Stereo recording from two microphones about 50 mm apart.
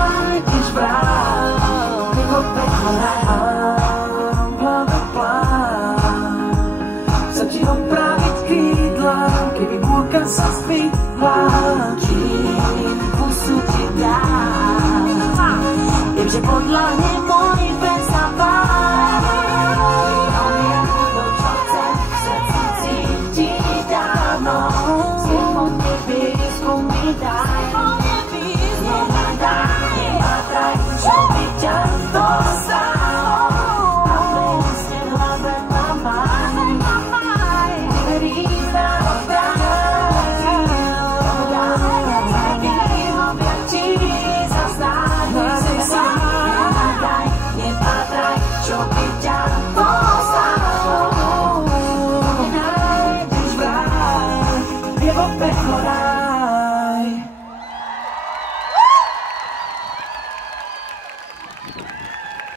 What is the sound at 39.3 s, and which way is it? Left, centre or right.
Music, left.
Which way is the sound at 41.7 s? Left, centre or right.
Left.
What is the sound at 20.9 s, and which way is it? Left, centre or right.
Music, left.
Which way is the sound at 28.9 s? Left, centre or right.
Left.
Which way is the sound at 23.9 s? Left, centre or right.
Left.